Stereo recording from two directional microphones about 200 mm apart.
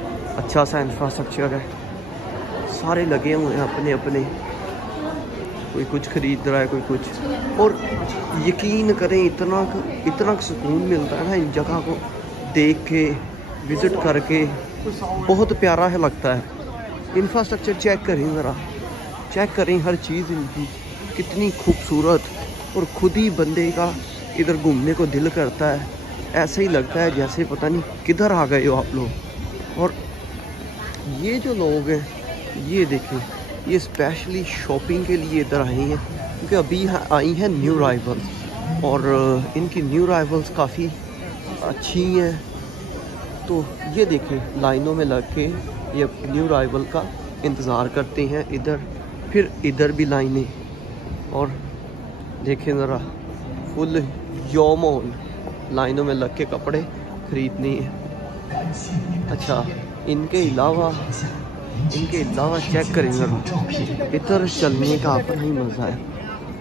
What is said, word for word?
अच्छा सा इंफ्रास्ट्रक्चर है, सारे लगे हुए हैं अपने अपने, कोई कुछ खरीद रहा है कोई कुछ। और यकीन करें इतना इतना सुकून मिलता है ना इन जगह को देख के, विज़िट करके, बहुत प्यारा है लगता है। इंफ्रास्ट्रक्चर चेक करें ज़रा, चेक करें हर चीज़ इनकी कितनी खूबसूरत, और खुद ही बंदे का इधर घूमने को दिल करता है। ऐसे ही लगता है जैसे पता नहीं किधर आ गए हो आप लोग। और ये जो लोग हैं ये देखें, ये स्पेशली शॉपिंग के लिए इधर आए हैं, क्योंकि अभी आई हैं न्यू राइवल्स, और इनकी न्यू राइवल्स काफ़ी अच्छी हैं। तो ये देखें लाइनों में लग के ये न्यू राइवल का इंतज़ार करते हैं इधर, फिर इधर भी लाइनें, और देखें ज़रा फुल यौमोन लाइनों में लग के कपड़े ख़रीदने हैं। अच्छा इनके अलावा इनके अलावा चेक करें ज़रा, इधर चलने का अपना ही मज़ा है।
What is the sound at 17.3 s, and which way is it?
Speech, 25° left (ahead or behind).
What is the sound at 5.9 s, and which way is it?
Speech, 10° left (ahead or behind).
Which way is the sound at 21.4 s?
15° left (ahead or behind).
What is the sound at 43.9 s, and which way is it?
Speech, 10° right (ahead or behind).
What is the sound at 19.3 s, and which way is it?
Speech, 15° left (ahead or behind).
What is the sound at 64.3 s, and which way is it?
Speech, centre (ahead or behind).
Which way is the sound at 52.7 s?
5° left (ahead or behind).